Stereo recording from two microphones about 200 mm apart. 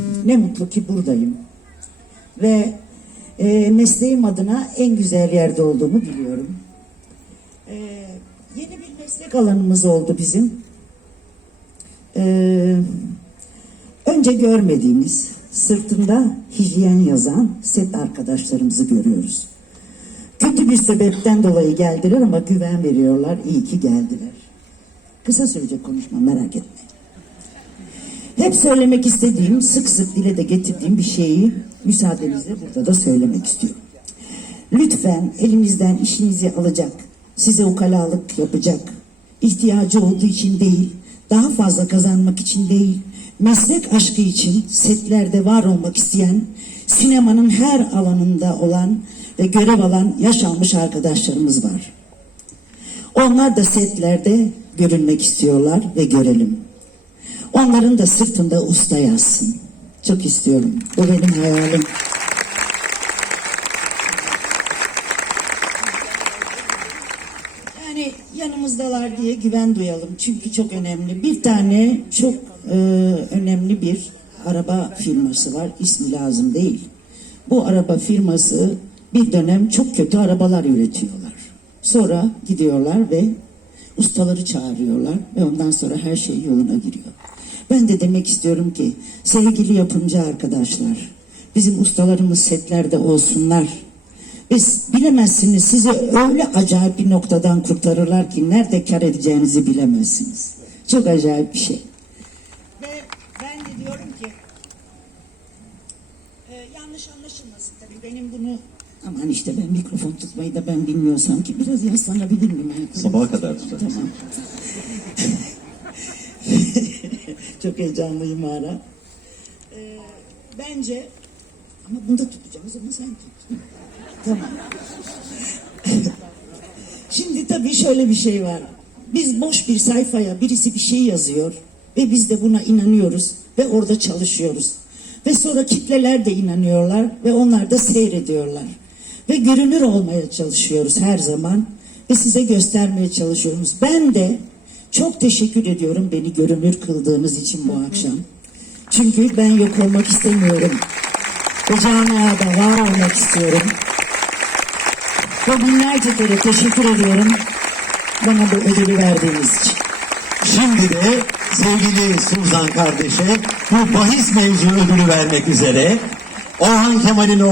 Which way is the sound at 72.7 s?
15° left (ahead or behind).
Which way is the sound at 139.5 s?
15° left (ahead or behind).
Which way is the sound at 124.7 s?
65° left (ahead or behind).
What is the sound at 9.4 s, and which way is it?
A woman's voice, 15° left (ahead or behind).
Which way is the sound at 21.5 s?
15° left (ahead or behind).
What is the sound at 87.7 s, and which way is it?
A man's voice, 15° left (ahead or behind).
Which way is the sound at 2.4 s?
10° left (ahead or behind).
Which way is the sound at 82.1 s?
15° left (ahead or behind).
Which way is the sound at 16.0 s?
15° left (ahead or behind).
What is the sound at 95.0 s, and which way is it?
A man's voice, 15° left (ahead or behind).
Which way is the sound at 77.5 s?
15° left (ahead or behind).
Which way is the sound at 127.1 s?
15° left (ahead or behind).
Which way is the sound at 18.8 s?
35° left (ahead or behind).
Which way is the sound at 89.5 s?
15° left (ahead or behind).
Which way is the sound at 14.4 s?
35° left (ahead or behind).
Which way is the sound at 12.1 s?
15° left (ahead or behind).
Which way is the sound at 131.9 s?
15° left (ahead or behind).